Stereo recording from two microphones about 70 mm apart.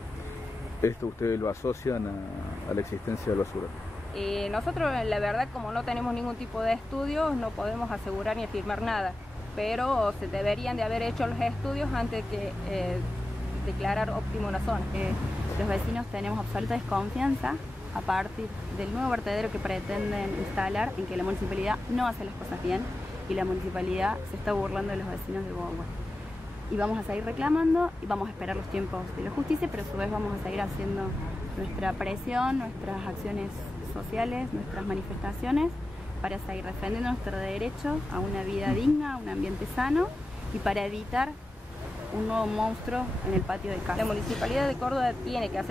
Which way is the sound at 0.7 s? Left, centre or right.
Left.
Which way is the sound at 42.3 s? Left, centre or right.
Centre.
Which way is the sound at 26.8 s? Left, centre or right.
Centre.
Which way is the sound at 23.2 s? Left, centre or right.
Centre.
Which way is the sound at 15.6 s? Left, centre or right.
Centre.